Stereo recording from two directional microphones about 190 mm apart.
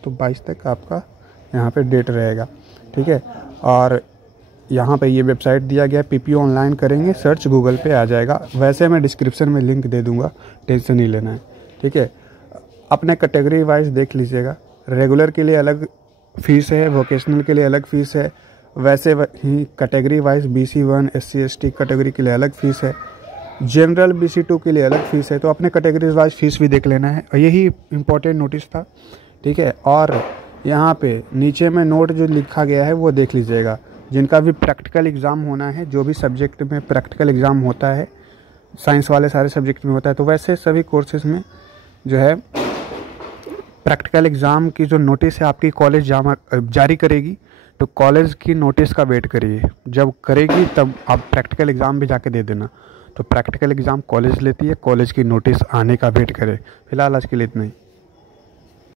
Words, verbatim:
तो बाईस तक आपका यहाँ पे डेट रहेगा, ठीक है। और यहाँ पे ये वेबसाइट दिया गया है, पीपीओ ऑनलाइन करेंगे सर्च गूगल पे आ जाएगा। वैसे मैं डिस्क्रिप्शन में लिंक दे दूँगा, टेंशन नहीं लेना है, ठीक है। अपने कैटेगरी वाइज देख लीजिएगा, रेगुलर के लिए अलग फ़ीस है, वोकेशनल के लिए अलग फ़ीस है, वैसे ही category wise B C one S C S T category के लिए अलग फ़ीस है, जनरल बी सी टू के लिए अलग फ़ीस है। तो अपने कैटेगरी वाइज फ़ीस भी देख लेना है, यही इम्पोर्टेंट नोटिस था, ठीक है। और यहाँ पे नीचे में नोट जो लिखा गया है वो देख लीजिएगा। जिनका भी प्रैक्टिकल एग्ज़ाम होना है, जो भी सब्जेक्ट में प्रैक्टिकल एग्ज़ाम होता है, साइंस वाले सारे सब्जेक्ट में होता है, तो वैसे सभी कोर्सेज़ में जो है प्रैक्टिकल एग्ज़ाम की जो नोटिस है आपकी कॉलेज जामा जारी करेगी, तो कॉलेज की नोटिस का वेट करिए। जब करेगी तब आप प्रैक्टिकल एग्ज़ाम भी जाके दे देना। तो प्रैक्टिकल एग्ज़ाम कॉलेज लेती है, कॉलेज की नोटिस आने का वेट करें। फिलहाल आज के लिए इतना ही।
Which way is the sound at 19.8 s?
20° right (ahead or behind).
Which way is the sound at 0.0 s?
25° right (ahead or behind).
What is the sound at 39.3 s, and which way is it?
Speech, 30° right (ahead or behind).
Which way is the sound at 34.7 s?
50° right (ahead or behind).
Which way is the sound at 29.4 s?
20° right (ahead or behind).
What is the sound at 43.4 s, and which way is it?
Speech, 35° right (ahead or behind).